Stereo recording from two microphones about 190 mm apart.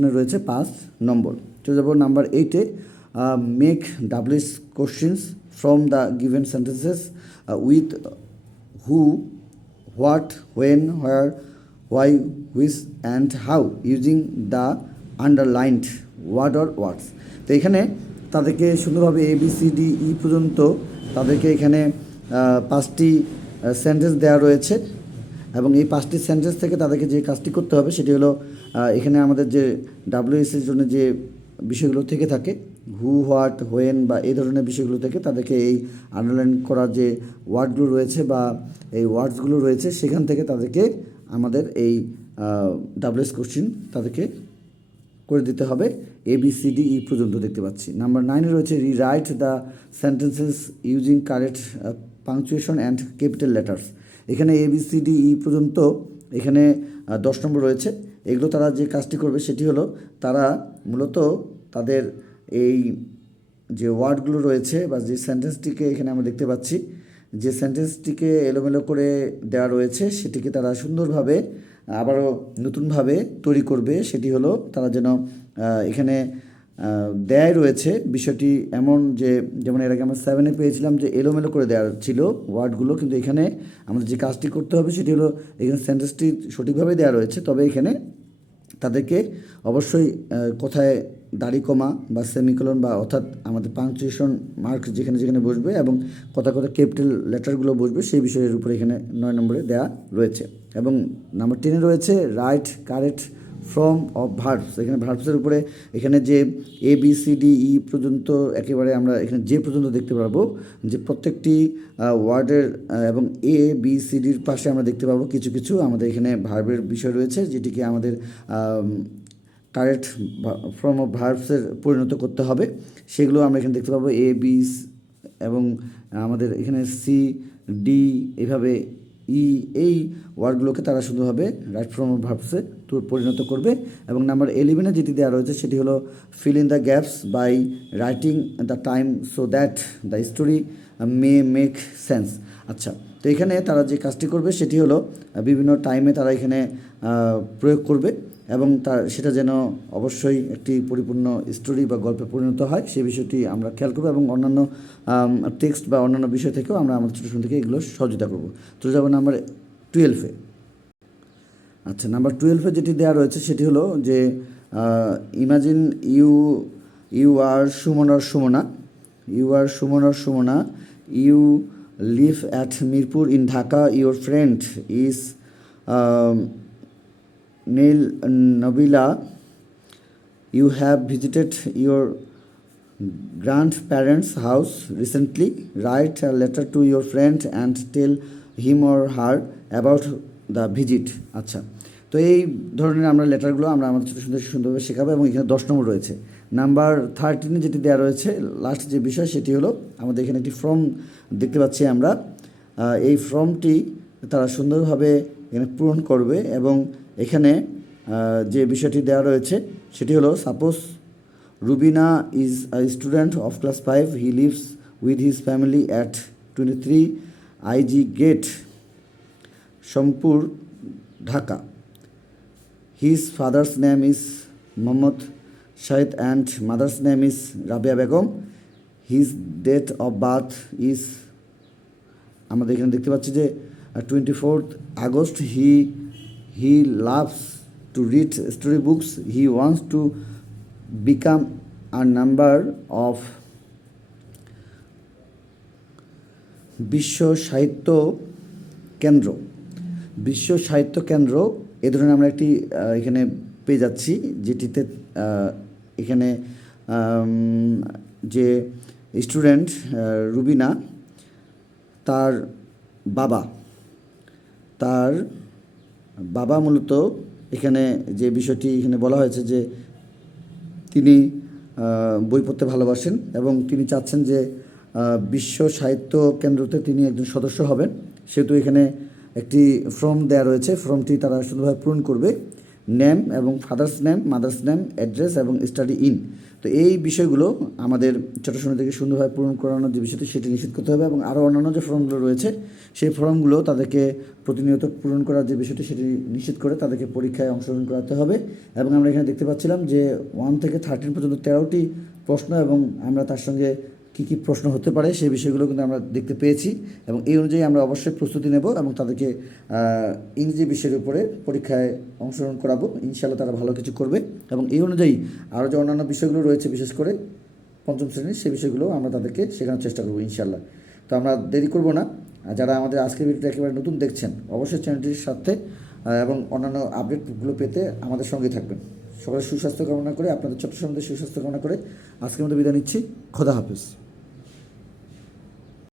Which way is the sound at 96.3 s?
10° right (ahead or behind).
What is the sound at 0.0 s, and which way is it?
A man's voice, 10° right (ahead or behind).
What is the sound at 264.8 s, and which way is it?
A man's voice, centre (ahead or behind).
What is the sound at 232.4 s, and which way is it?
A man's voice, centre (ahead or behind).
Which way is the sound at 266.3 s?
Centre (ahead or behind).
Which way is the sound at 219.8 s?
Centre (ahead or behind).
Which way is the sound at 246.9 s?
Centre (ahead or behind).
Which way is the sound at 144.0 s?
Centre (ahead or behind).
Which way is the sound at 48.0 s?
15° right (ahead or behind).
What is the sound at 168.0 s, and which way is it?
Speech, centre (ahead or behind).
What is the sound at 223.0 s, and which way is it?
A man's voice, centre (ahead or behind).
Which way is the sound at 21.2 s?
5° right (ahead or behind).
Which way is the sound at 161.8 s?
10° right (ahead or behind).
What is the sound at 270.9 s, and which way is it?
A man's voice, 5° right (ahead or behind).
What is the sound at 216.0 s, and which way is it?
Speech, 5° right (ahead or behind).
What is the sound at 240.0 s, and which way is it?
A man's voice, 10° left (ahead or behind).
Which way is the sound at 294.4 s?
15° left (ahead or behind).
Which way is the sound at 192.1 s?
Centre (ahead or behind).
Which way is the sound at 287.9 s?
Centre (ahead or behind).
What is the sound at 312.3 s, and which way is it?
Speech, 15° right (ahead or behind).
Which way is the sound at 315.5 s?
15° right (ahead or behind).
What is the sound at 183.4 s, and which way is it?
Speech, 5° left (ahead or behind).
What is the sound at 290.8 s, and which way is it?
A man's voice, 20° left (ahead or behind).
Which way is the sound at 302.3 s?
25° left (ahead or behind).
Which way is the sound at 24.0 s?
Centre (ahead or behind).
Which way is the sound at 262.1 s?
5° right (ahead or behind).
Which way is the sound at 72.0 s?
10° right (ahead or behind).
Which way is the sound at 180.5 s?
5° left (ahead or behind).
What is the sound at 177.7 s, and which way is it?
Speech, 10° right (ahead or behind).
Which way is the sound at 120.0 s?
Centre (ahead or behind).